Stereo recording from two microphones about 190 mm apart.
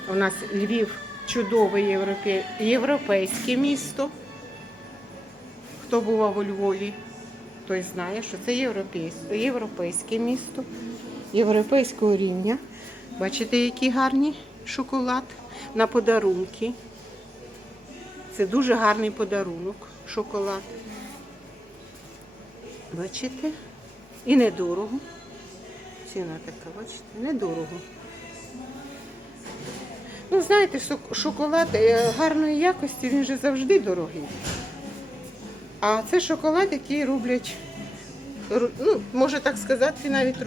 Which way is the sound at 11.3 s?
30° right (ahead or behind).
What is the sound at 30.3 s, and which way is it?
Speech, 10° right (ahead or behind).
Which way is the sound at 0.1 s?
5° right (ahead or behind).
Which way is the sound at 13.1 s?
5° right (ahead or behind).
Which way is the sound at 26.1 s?
10° right (ahead or behind).